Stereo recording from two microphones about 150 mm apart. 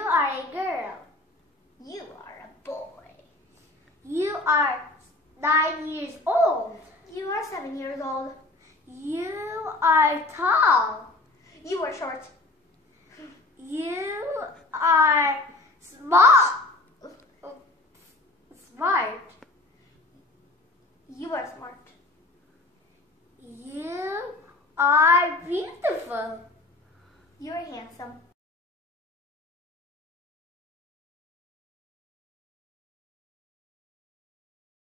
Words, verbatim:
You are a girl. You are a boy. You are nine years old. You are seven years old. You are tall. You are short. You are smart. Smart. You are smart. You are beautiful. You are handsome.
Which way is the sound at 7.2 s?
20° left (ahead or behind).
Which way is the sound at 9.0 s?
15° right (ahead or behind).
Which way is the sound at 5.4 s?
15° right (ahead or behind).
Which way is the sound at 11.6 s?
20° left (ahead or behind).